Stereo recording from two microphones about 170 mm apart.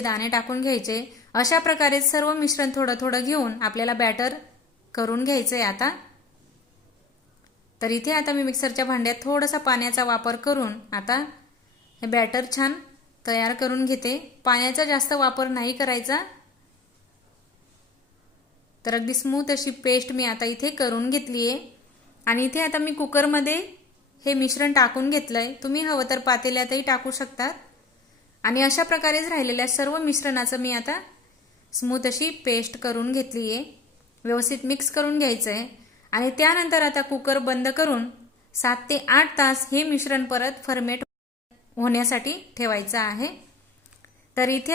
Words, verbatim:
दाणे टाकून घ्यायचे। अशा प्रकारे सर्व मिश्रण थोडं थोडं घेऊन आपल्याला बॅटर करून घ्यायचंय आता। तर इथे आता मी मिक्सरच्या भांड्यात थोडासा पाण्याचा वापर करून आता हे बॅटर छान तयार करून घेते। पाण्याचा जास्त वापर नाही करायचा। तर अगदी स्मूथ अशी पेस्ट मी आता इथे करून घेतली आहे। आणि इथे आता मी कुकरमध्ये हे मिश्रण टाकून घेतलंय। तुम्ही हवं तर पातेल्यातही टाकू शकतात। आणि अशा प्रकारेच राहिलेल्या सर्व मिश्रणाचं मी आता स्मूथ अशी पेस्ट करून घेतली आहे। व्यवस्थित मिक्स करून घ्यायचं आहे। आणि त्यानंतर आता कुकर बंद करून सात ते आठ तास हे मिश्रण परत फर्मेट होण्यासाठी ठेवायचं आहे। तर इथे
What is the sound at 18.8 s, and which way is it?
A woman's voice, 20° left (ahead or behind).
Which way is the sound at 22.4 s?
15° left (ahead or behind).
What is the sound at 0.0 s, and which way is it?
A woman's voice, 20° left (ahead or behind).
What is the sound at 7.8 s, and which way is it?
A woman's voice, 20° left (ahead or behind).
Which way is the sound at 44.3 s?
15° left (ahead or behind).